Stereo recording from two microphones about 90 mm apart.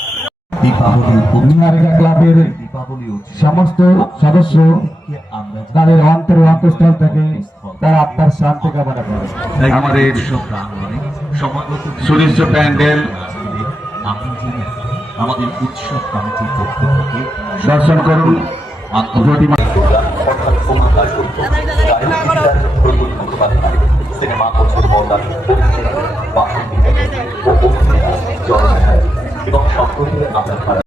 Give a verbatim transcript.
ক্লাবের সমস্ত সদস্য তাদের অন্তরের অন্তঃস্থল থেকে তার আত্মার শান্তি কামনা করে। আমাদের সুদৃশ্য প্যান্ডেল আমাদের উৎসব কমিটির পক্ষ থেকে দর্শন করুন। সিনেমা করছেন মৌলার এবং সম্প্রতি আমরা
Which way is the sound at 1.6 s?
40° left (ahead or behind).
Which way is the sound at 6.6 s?
15° left (ahead or behind).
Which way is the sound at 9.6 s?
5° left (ahead or behind).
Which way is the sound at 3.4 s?
55° left (ahead or behind).